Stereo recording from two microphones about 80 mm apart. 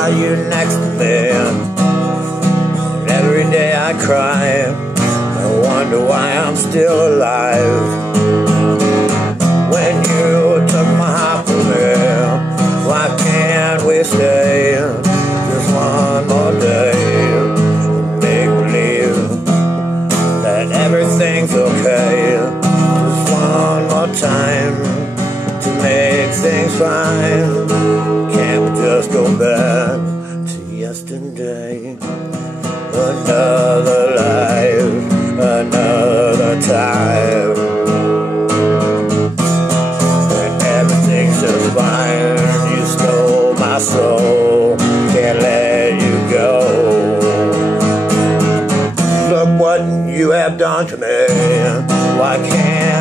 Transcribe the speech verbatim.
Are you next there? Every day I cry, I wonder why I'm still alive. When you took my heart from me, why can't we stay just one more day? Make believe that everything's okay, just one more time to make things fine. Can't we just go back to yesterday? Another life, another time, when everything's just fine. You stole my soul, can't let you go. Look what you have done to me, why can't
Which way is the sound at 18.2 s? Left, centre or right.
Right.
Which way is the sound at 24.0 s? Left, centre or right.
Right.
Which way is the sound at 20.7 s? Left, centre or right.
Right.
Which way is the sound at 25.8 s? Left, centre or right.
Right.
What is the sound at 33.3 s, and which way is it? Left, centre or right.
Music, right.